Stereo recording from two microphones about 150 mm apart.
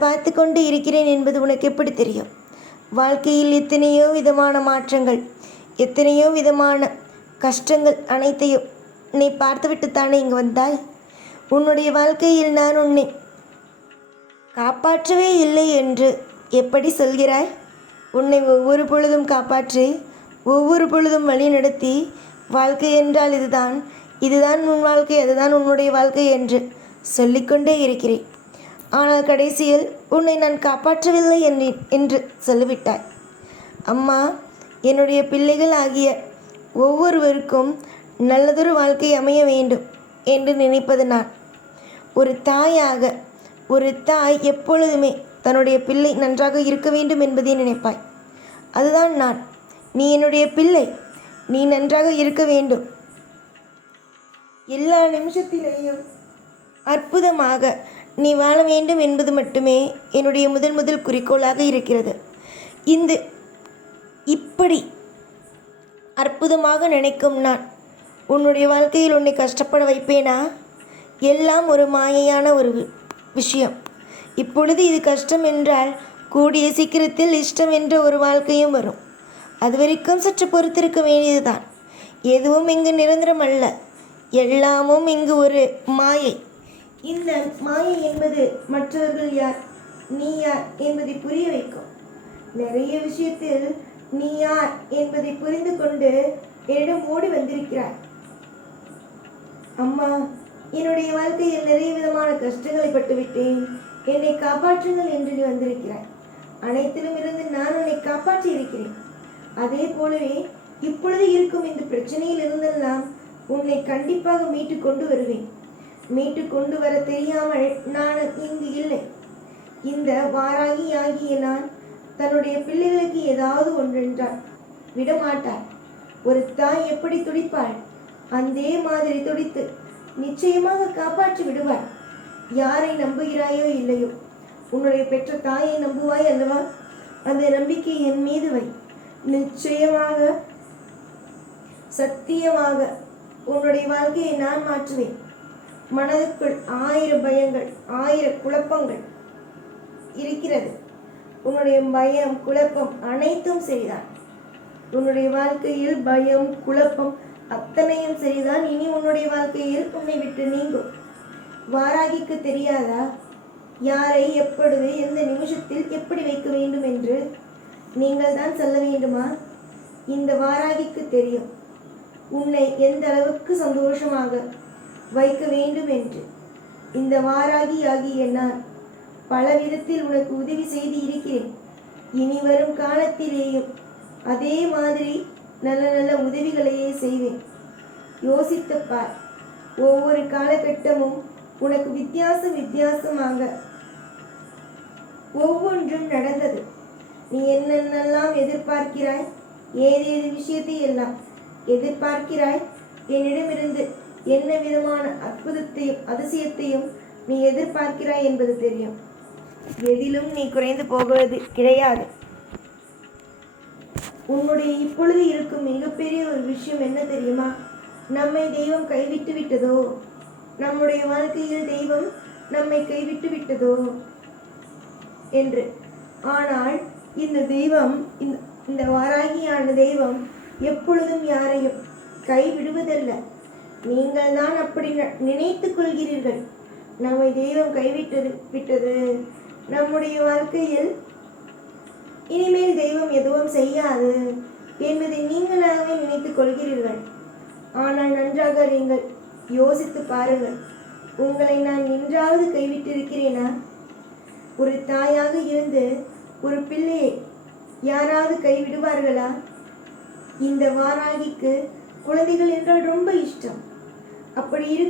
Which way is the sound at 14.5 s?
35° left (ahead or behind).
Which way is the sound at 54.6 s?
35° left (ahead or behind).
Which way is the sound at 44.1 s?
30° left (ahead or behind).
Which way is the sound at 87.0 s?
30° left (ahead or behind).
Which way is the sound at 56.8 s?
45° left (ahead or behind).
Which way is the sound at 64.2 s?
40° left (ahead or behind).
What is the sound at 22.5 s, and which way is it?
A woman's voice, 30° left (ahead or behind).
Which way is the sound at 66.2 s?
30° left (ahead or behind).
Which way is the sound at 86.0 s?
55° left (ahead or behind).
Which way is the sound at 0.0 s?
30° left (ahead or behind).